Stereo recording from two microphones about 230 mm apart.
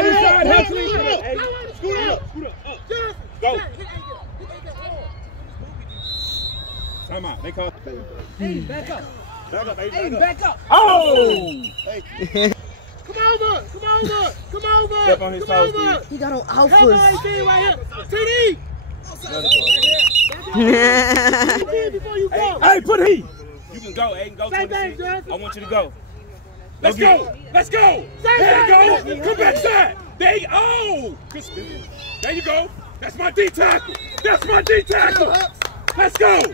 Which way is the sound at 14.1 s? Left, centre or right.
Right.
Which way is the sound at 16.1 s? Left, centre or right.
Left.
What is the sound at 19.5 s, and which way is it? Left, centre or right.
Alarm, centre.